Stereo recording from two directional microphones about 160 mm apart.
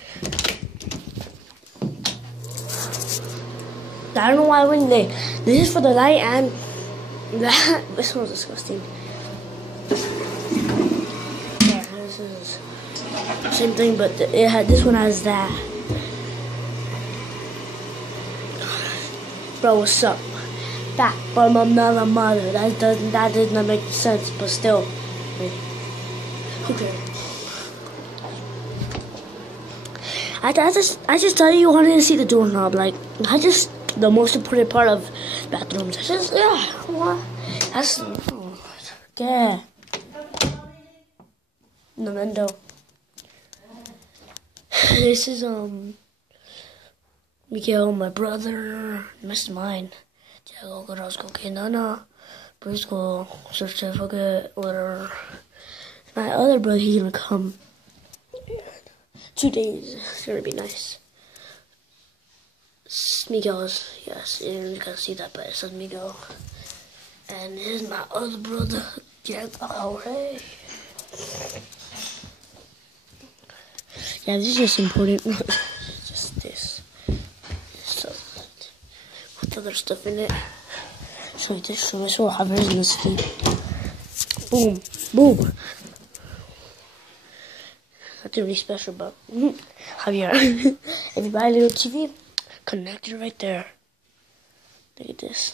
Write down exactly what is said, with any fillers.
I don't know why I went there. This is for the light and that. This one's disgusting. Yeah, this is the same thing, but it had this one has that. Bro, what's up? That from another mother. That doesn't that does not make sense, but still. Okay. I, I just I just thought you wanted to see the doorknob. Like I just the most important part of bathrooms. I just yeah. What? That's oh, yeah. Nintendo. This is um. Miguel, my brother. This is mine. Diego, Carrasco, Nana, Briscoe, certificate, whatever. My other brother, he's gonna come. Two days. It's gonna be nice. Miguel's, yes, you didn't gotta see that, but it says Miguel. And this is my other brother, Diego. Hey. Yeah, this is just important. Just this. With other stuff in it. So this so this will have hers in the sleep. Boom. Boom. Nothing really special, but Javier. If you buy a little T V, connect it right there. Look at this.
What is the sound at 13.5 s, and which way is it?
Speech, 15° right (ahead or behind).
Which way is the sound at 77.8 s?
15° right (ahead or behind).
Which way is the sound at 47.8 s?
30° right (ahead or behind).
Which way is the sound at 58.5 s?
40° left (ahead or behind).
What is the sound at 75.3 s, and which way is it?
Speech, 10° left (ahead or behind).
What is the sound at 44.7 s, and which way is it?
Speech, 20° right (ahead or behind).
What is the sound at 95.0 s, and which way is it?
Speech, 10° right (ahead or behind).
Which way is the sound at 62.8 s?
20° right (ahead or behind).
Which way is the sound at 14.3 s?
Centre (ahead or behind).